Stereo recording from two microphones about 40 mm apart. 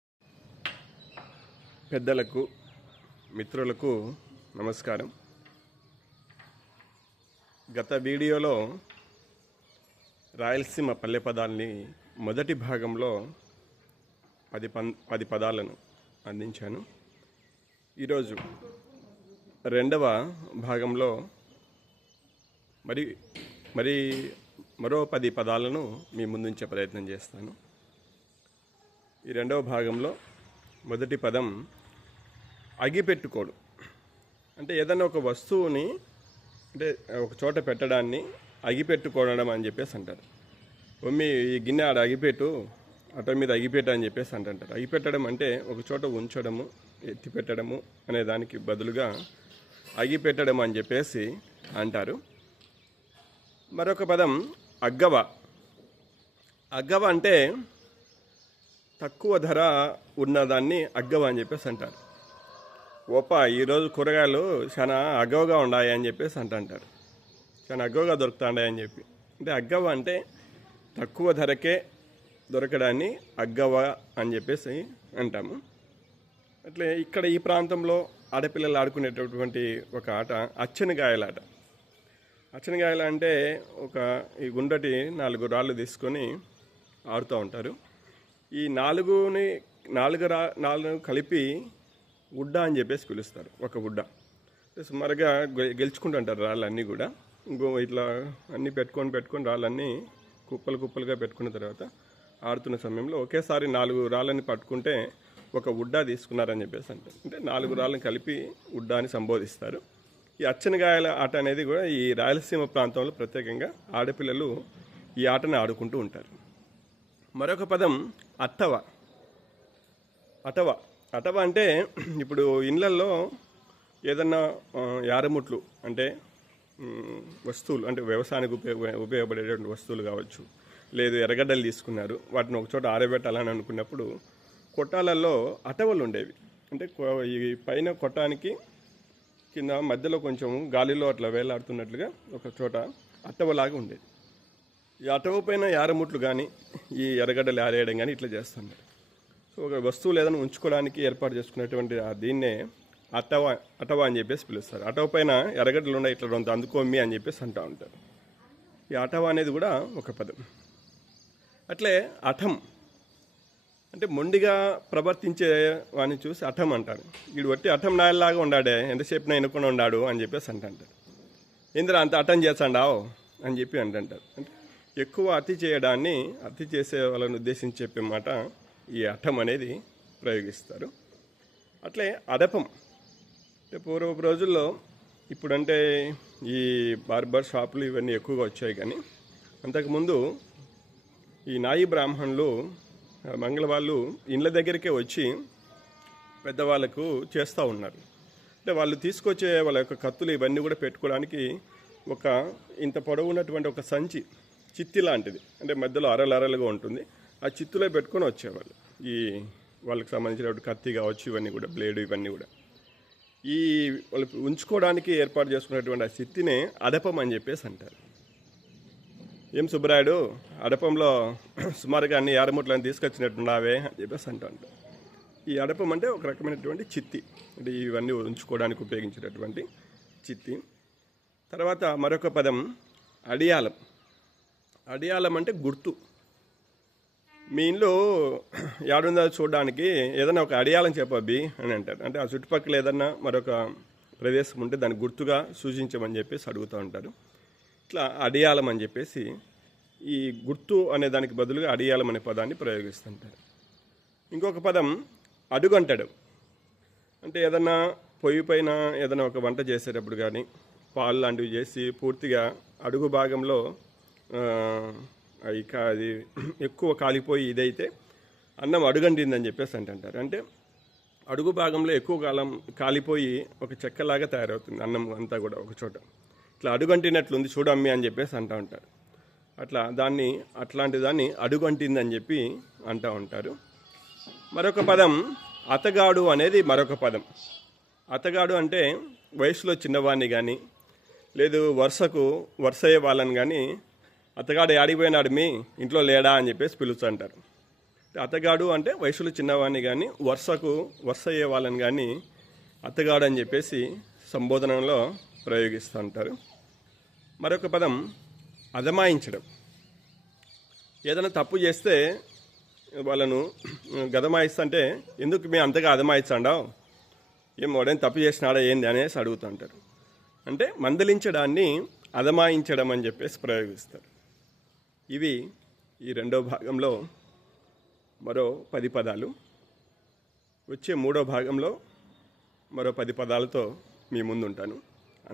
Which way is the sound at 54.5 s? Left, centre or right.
Right.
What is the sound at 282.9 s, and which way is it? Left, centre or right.
Speech, right.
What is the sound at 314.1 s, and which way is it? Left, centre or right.
A man's voice, right.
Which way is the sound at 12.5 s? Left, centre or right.
Right.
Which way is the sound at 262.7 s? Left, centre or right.
Right.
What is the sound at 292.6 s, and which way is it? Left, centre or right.
A man's voice, centre.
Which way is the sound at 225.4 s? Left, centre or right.
Right.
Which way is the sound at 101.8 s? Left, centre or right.
Centre.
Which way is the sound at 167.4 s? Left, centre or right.
Right.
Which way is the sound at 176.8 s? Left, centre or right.
Centre.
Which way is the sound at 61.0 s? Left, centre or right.
Centre.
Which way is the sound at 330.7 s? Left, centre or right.
Centre.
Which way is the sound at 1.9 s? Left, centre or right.
Right.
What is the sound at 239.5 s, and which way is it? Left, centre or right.
A man's voice, right.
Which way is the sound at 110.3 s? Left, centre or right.
Right.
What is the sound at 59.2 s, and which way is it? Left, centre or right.
A man's voice, right.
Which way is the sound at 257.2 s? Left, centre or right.
Right.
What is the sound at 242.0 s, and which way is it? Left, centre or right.
A man's voice, right.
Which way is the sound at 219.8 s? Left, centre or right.
Centre.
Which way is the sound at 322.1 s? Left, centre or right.
Right.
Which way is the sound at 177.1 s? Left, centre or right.
Right.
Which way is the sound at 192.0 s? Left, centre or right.
Centre.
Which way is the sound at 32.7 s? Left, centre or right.
Right.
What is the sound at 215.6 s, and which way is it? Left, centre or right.
Speech, centre.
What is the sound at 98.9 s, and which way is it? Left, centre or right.
A man's voice, centre.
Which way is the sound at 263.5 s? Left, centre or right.
Right.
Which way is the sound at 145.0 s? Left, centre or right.
Right.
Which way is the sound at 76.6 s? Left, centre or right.
Right.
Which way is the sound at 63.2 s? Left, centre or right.
Centre.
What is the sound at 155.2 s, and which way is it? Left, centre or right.
Speech, centre.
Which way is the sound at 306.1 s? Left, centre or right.
Right.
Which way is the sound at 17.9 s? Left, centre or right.
Right.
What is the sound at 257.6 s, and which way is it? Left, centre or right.
A man's voice, centre.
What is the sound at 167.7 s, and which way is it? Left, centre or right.
A man's voice, centre.